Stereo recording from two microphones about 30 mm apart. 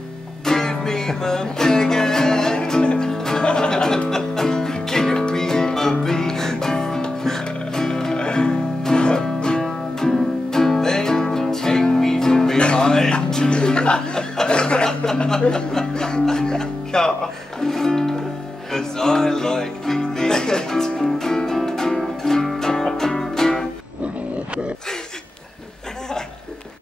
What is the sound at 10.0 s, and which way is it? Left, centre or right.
Music, centre.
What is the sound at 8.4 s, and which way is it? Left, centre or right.
Music, left.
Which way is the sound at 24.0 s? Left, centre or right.
Right.